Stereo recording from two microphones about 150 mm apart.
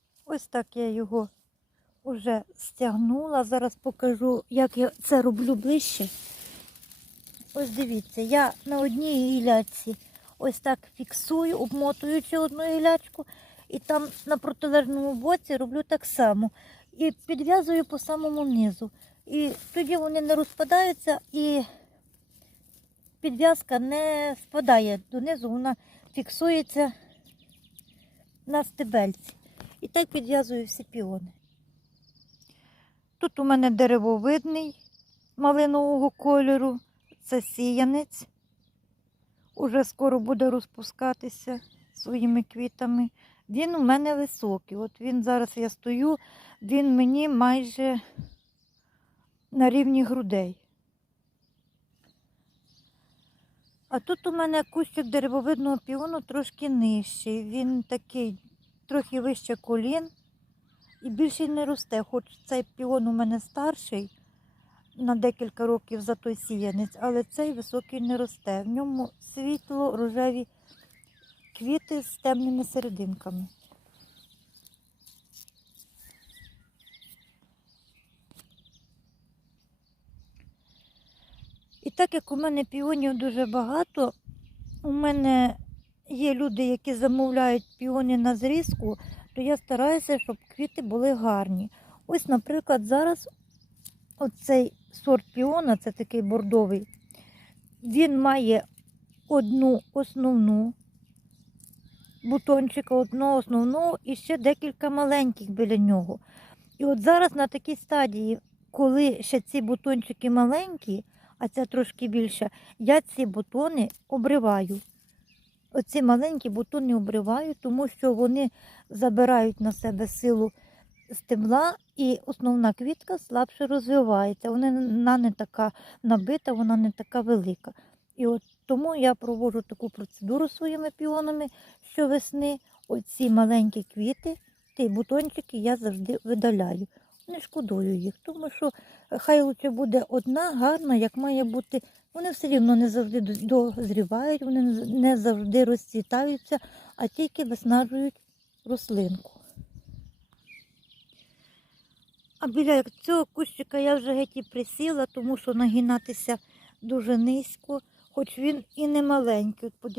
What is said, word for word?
Ось так я його вже стягнула. Зараз покажу, як я це роблю ближче. Ось дивіться, я на одній гілячці ось так фіксую, обмотуючи одну гілячку. І там на протилежному боці роблю так само. І підв'язую по самому низу. І тоді вони не розпадаються і підв'язка не спадає донизу, вона фіксується на стебельці. І так підв'язую всі піони. Тут у мене деревовидний малинового кольору. Це сіянець. Уже скоро буде розпускатися своїми квітами. Він у мене високий. От він зараз я стою, він мені майже на рівні грудей. А тут у мене кущик деревовидного піону трошки нижчий. Він такий трохи вище колін і більше не росте. Хоч цей піон у мене старший на декілька років за той сіянець, але цей високий не росте. В ньому світло-рожеві квіти з темними серединками. І так як у мене піонів дуже багато, у мене є люди, які замовляють піони на зрізку, то я стараюся, щоб квіти були гарні. Ось, наприклад, зараз оцей сорт піона, це такий бордовий, він має одну основну бутончика, одного основного і ще декілька маленьких біля нього. І от зараз на такій стадії, коли ще ці бутончики маленькі, а ця трошки більша, я ці бутони обриваю. Оці маленькі бутони обриваю, тому що вони забирають на себе силу стебла і основна квітка слабше розвивається. Вона не така набита, вона не така велика. І от тому я проводжу таку процедуру своїми піонами щовесни. Оці маленькі квіти, ті бутончики я завжди видаляю. Не шкодую їх, тому що хай лучше буде одна гарна, як має бути. Вони все рівно не завжди дозрівають, вони не завжди розцвітаються, а тільки виснажують рослинку. А біля цього кущика я вже геть і присіла, тому що нагинатися дуже низько, хоч він і не маленький.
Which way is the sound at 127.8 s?
10° left (ahead or behind).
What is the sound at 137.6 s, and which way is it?
Speech, 20° left (ahead or behind).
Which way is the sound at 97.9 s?
10° left (ahead or behind).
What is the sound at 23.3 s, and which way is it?
Speech, 10° left (ahead or behind).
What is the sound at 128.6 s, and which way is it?
Speech, 10° left (ahead or behind).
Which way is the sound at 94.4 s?
5° left (ahead or behind).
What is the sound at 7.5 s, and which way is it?
Speech, 20° left (ahead or behind).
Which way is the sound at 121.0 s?
10° left (ahead or behind).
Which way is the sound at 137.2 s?
20° left (ahead or behind).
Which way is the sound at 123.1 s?
30° left (ahead or behind).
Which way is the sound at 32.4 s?
5° left (ahead or behind).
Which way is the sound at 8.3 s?
10° left (ahead or behind).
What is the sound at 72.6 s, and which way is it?
Speech, 10° left (ahead or behind).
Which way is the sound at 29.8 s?
35° left (ahead or behind).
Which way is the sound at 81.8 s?
5° left (ahead or behind).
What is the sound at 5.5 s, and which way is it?
Speech, 45° left (ahead or behind).